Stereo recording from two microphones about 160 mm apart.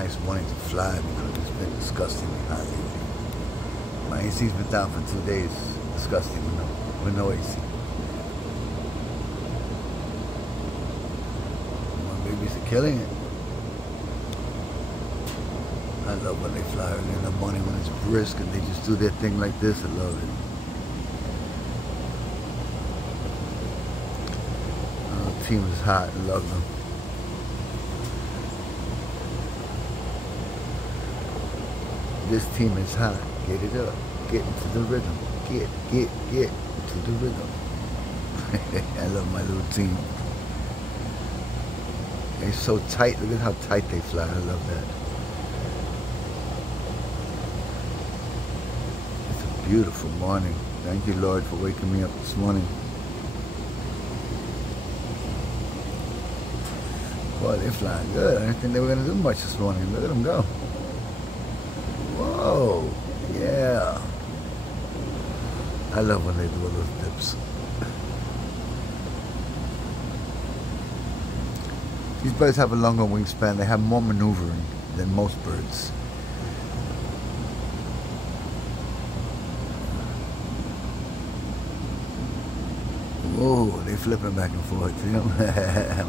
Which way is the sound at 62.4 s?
15° left (ahead or behind).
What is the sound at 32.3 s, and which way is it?
Speech, 10° left (ahead or behind).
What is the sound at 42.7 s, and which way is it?
Speech, 10° left (ahead or behind).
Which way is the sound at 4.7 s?
15° left (ahead or behind).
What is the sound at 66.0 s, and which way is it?
Speech, 15° left (ahead or behind).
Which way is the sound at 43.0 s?
5° left (ahead or behind).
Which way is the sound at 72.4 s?
20° left (ahead or behind).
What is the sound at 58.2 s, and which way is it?
Speech, 10° left (ahead or behind).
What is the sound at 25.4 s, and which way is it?
Speech, 10° left (ahead or behind).